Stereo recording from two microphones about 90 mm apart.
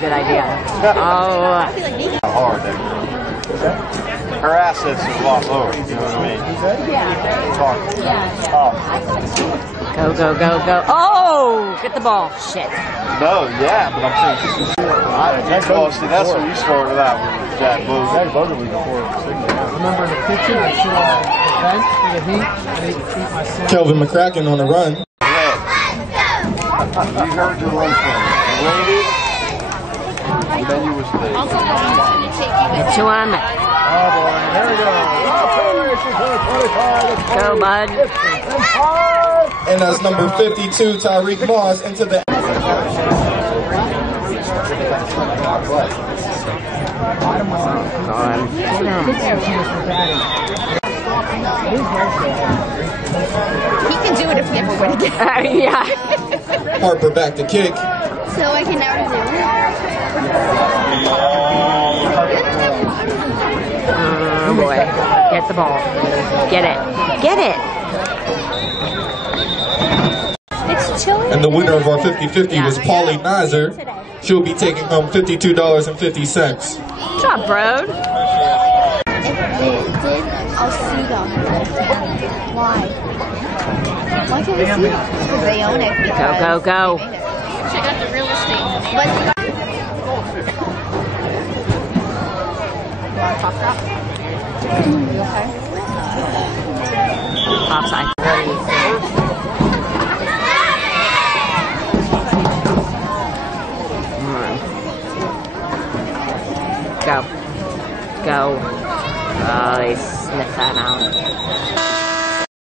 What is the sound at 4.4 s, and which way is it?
Speech, 5° right (ahead or behind).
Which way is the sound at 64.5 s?
5° right (ahead or behind).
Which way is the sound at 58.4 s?
35° right (ahead or behind).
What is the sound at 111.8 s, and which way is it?
Vehicle, 35° right (ahead or behind).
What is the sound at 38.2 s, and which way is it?
Speech, 10° left (ahead or behind).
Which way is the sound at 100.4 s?
5° right (ahead or behind).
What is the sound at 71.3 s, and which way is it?
A man's voice, centre (ahead or behind).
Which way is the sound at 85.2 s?
30° right (ahead or behind).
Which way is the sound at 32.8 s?
Centre (ahead or behind).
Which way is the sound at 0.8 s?
Centre (ahead or behind).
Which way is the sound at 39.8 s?
15° right (ahead or behind).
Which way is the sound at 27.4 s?
Centre (ahead or behind).